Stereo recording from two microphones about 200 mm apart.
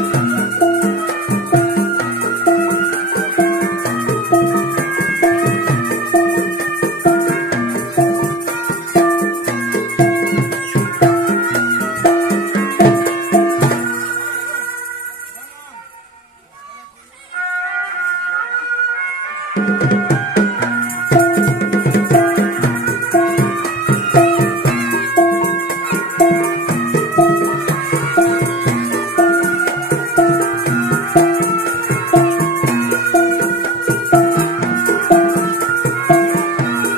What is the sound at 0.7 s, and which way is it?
Music, 50° left (ahead or behind).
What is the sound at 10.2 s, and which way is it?
Music, 50° left (ahead or behind).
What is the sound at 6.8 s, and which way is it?
Music, 50° left (ahead or behind).